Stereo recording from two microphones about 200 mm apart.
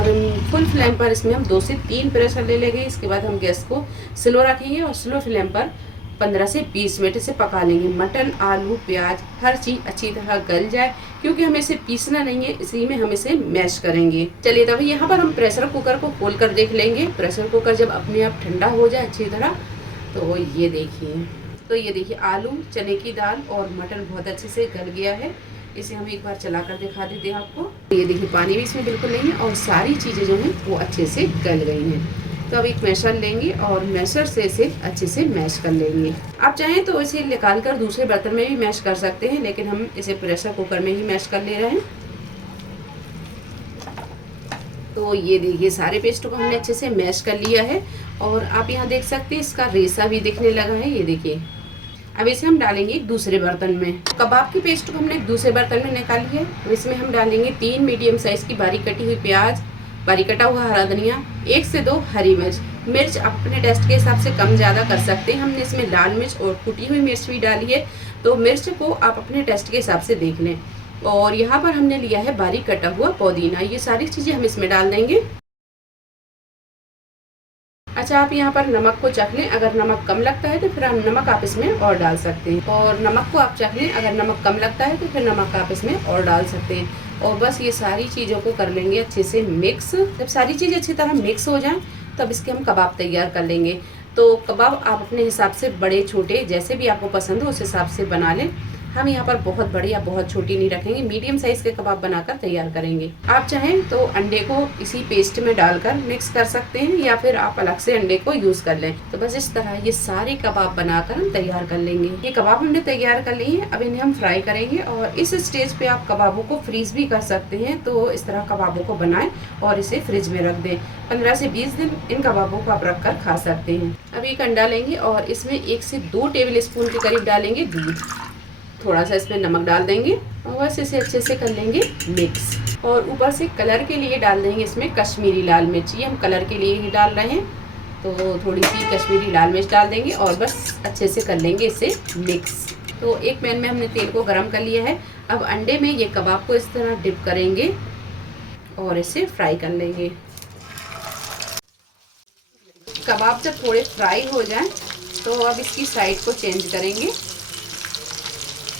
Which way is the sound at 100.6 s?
55° right (ahead or behind).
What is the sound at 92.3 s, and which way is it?
A woman's voice, 50° right (ahead or behind).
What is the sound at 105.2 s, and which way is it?
A woman's voice, 50° right (ahead or behind).